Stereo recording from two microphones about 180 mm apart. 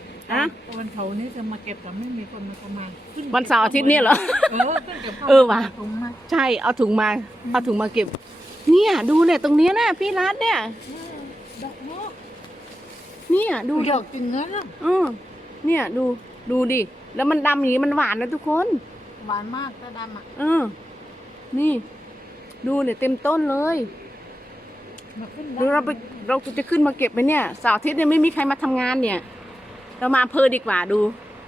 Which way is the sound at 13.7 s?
35° left (ahead or behind).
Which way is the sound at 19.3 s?
25° left (ahead or behind).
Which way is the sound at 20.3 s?
10° left (ahead or behind).